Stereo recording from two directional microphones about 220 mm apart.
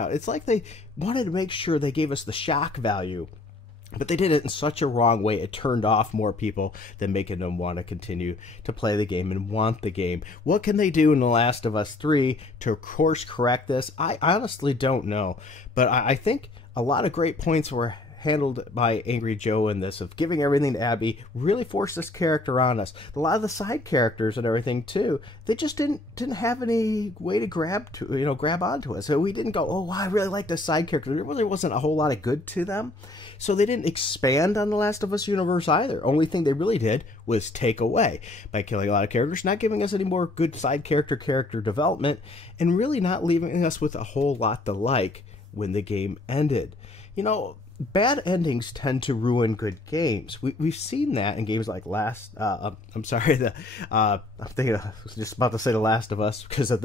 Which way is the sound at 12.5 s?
35° left (ahead or behind).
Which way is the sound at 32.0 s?
15° left (ahead or behind).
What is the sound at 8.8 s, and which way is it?
Speech, 20° left (ahead or behind).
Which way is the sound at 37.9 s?
30° left (ahead or behind).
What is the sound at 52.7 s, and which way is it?
Speech, 35° left (ahead or behind).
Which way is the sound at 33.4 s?
30° left (ahead or behind).